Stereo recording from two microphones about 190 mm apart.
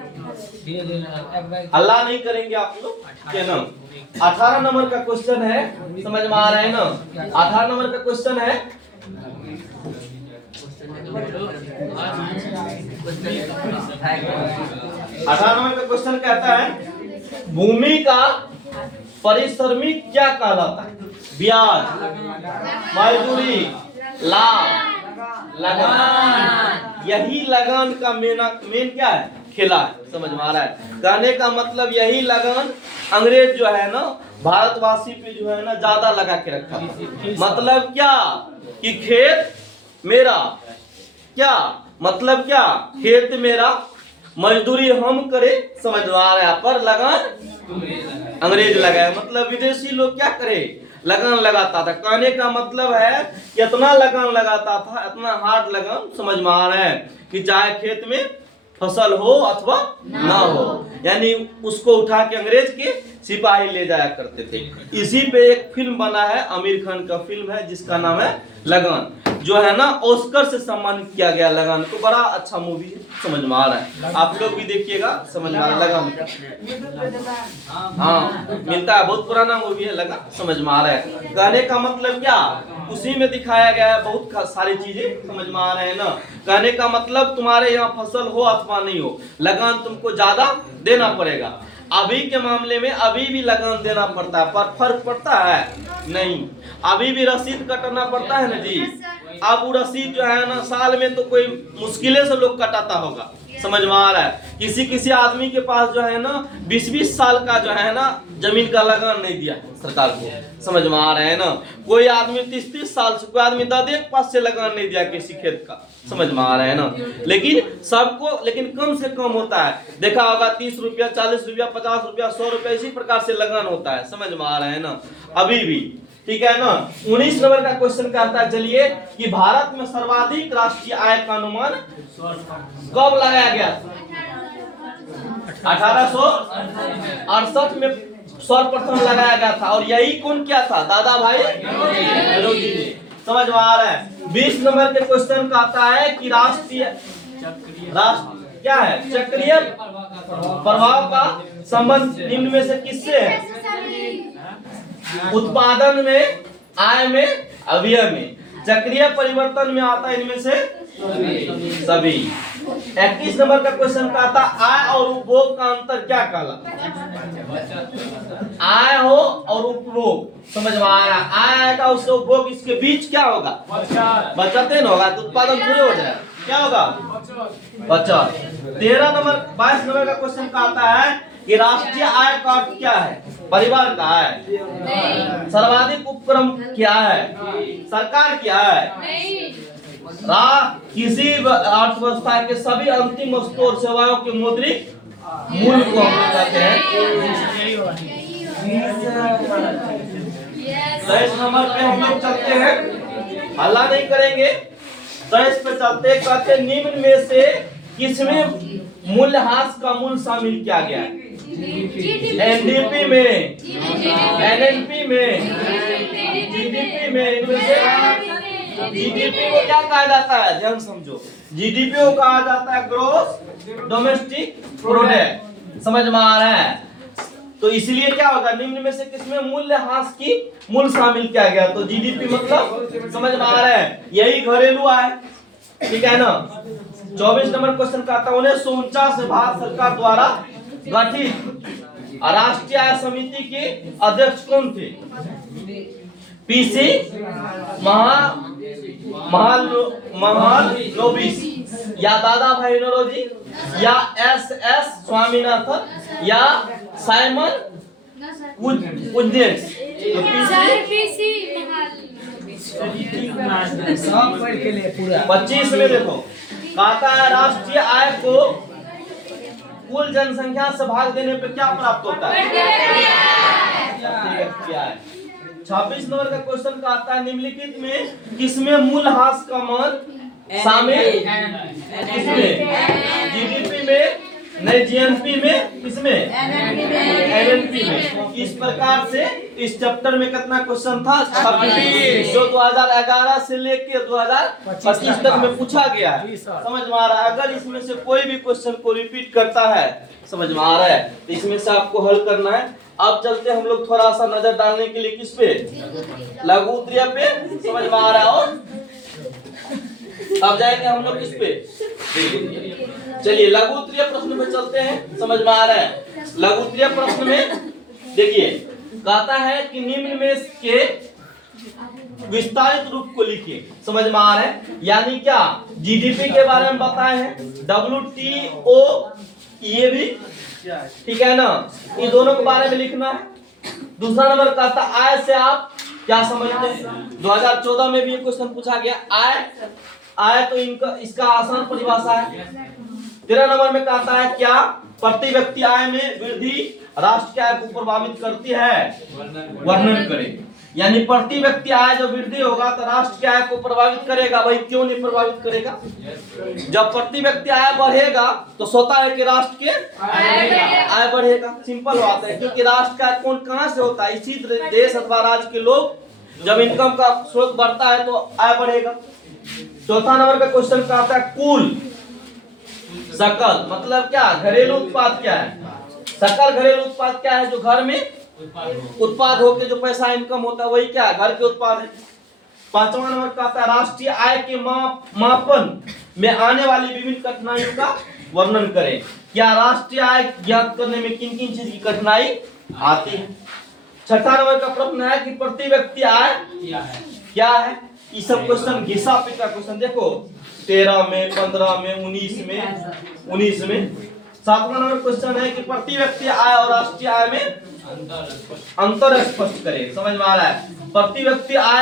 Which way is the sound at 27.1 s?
15° right (ahead or behind).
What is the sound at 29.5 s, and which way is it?
A man's voice, 10° right (ahead or behind).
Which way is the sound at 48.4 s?
5° right (ahead or behind).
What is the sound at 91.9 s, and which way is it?
A man's voice, 5° right (ahead or behind).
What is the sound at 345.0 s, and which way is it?
A man's voice, 15° right (ahead or behind).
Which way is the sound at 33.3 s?
10° right (ahead or behind).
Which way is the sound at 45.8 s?
15° right (ahead or behind).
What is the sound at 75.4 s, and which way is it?
A man's voice, 15° right (ahead or behind).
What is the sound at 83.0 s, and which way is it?
A man's voice, 5° right (ahead or behind).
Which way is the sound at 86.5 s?
5° right (ahead or behind).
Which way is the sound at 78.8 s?
10° right (ahead or behind).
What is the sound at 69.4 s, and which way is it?
A man's voice, 5° right (ahead or behind).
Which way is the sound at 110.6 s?
10° right (ahead or behind).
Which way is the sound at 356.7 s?
10° right (ahead or behind).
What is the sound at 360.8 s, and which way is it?
A man's voice, 20° right (ahead or behind).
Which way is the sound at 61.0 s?
10° right (ahead or behind).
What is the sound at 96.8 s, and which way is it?
A man's voice, 5° right (ahead or behind).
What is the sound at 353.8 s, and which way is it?
A man's voice, 10° right (ahead or behind).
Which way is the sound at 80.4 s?
10° right (ahead or behind).